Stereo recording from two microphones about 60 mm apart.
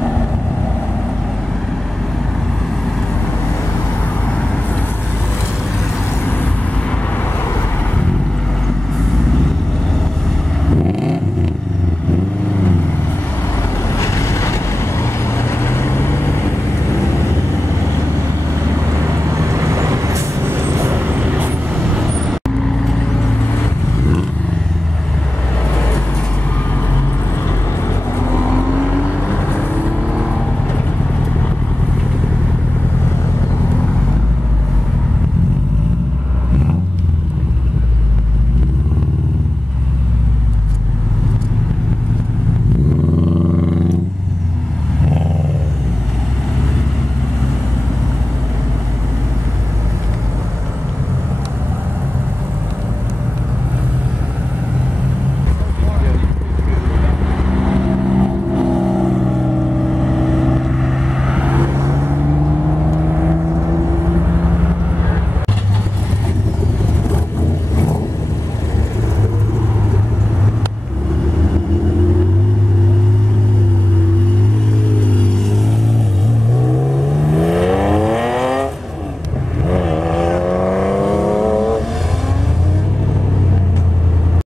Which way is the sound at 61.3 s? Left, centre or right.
Right.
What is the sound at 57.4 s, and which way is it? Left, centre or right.
Vehicle, centre.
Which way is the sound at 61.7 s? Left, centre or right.
Right.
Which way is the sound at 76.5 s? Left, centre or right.
Centre.